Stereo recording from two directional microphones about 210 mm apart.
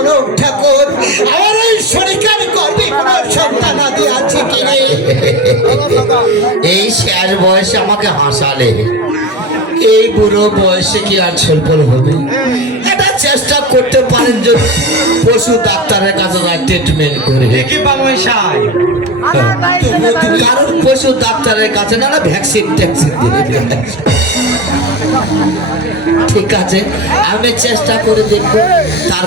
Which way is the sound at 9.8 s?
50° right (ahead or behind).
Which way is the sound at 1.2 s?
50° right (ahead or behind).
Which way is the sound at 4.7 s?
55° right (ahead or behind).